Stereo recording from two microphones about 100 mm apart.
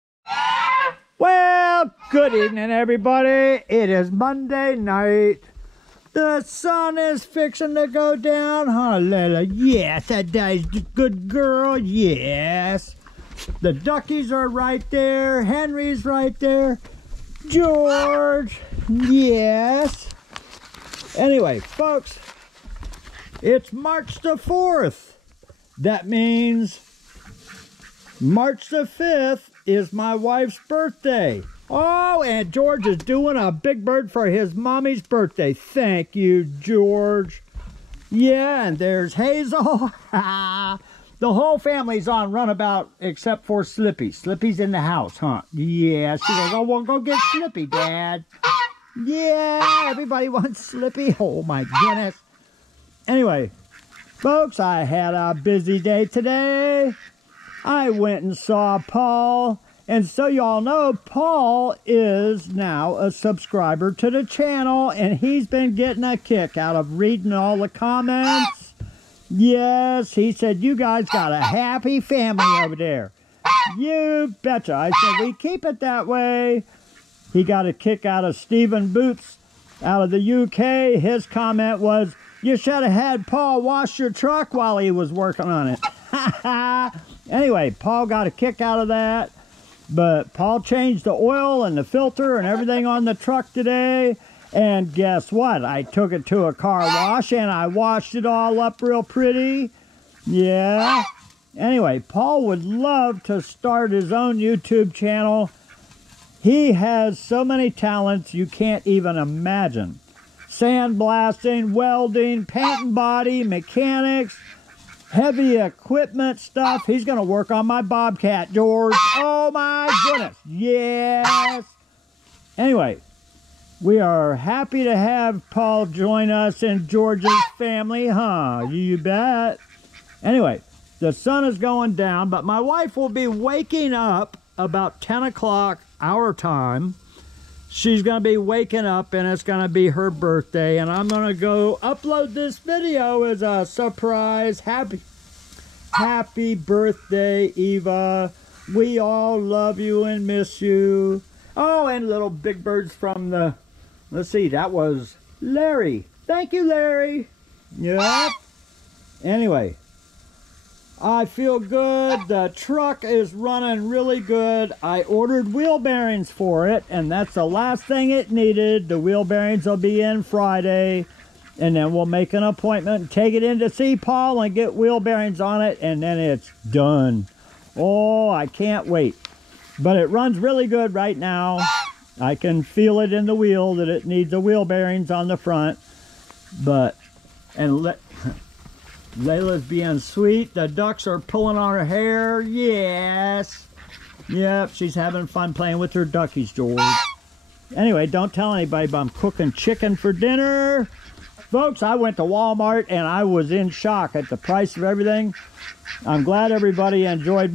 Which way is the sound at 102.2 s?
25° right (ahead or behind).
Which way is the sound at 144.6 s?
55° left (ahead or behind).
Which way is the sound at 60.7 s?
25° right (ahead or behind).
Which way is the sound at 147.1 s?
45° left (ahead or behind).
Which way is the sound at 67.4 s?
20° right (ahead or behind).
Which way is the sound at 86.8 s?
45° left (ahead or behind).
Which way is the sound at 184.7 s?
55° left (ahead or behind).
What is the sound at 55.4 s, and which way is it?
Speech, 50° left (ahead or behind).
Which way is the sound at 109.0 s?
50° left (ahead or behind).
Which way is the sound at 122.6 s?
55° left (ahead or behind).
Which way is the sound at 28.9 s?
90° left.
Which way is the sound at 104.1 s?
60° left (ahead or behind).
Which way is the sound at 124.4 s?
30° right (ahead or behind).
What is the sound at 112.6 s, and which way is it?
Goose, centre (ahead or behind).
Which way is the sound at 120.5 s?
25° right (ahead or behind).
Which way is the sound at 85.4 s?
55° left (ahead or behind).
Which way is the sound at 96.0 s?
65° left (ahead or behind).